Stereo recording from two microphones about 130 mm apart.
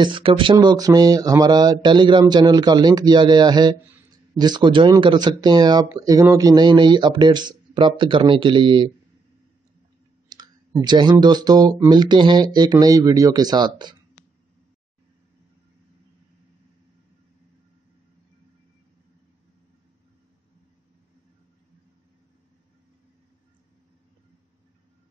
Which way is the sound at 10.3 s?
35° right (ahead or behind).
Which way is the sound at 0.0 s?
40° right (ahead or behind).